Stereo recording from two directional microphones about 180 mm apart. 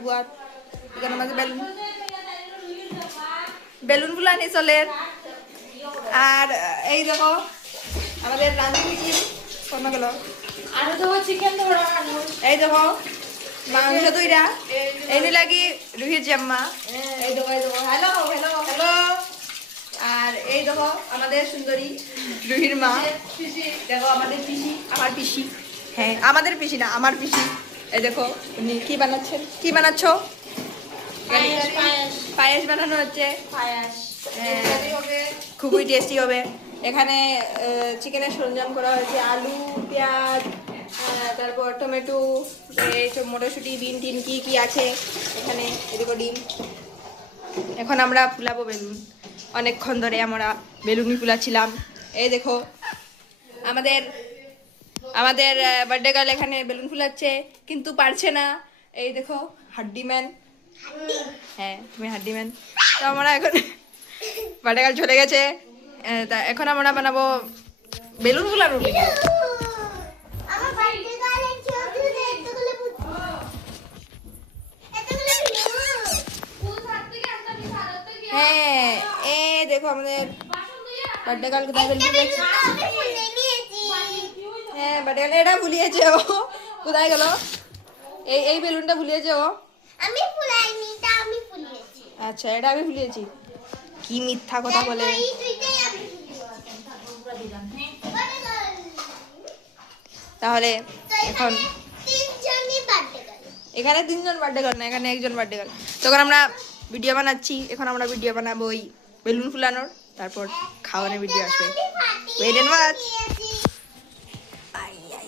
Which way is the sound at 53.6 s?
45° left (ahead or behind).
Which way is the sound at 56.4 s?
35° left (ahead or behind).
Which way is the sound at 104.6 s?
Centre (ahead or behind).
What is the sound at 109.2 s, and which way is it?
A child's voice, 5° left (ahead or behind).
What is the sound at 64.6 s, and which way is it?
Speech, centre (ahead or behind).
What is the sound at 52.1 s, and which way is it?
Speech, 40° left (ahead or behind).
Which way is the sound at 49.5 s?
Centre (ahead or behind).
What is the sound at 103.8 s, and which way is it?
A woman's voice, 25° left (ahead or behind).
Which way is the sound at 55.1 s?
10° right (ahead or behind).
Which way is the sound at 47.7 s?
10° right (ahead or behind).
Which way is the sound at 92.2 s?
25° left (ahead or behind).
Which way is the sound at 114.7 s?
5° right (ahead or behind).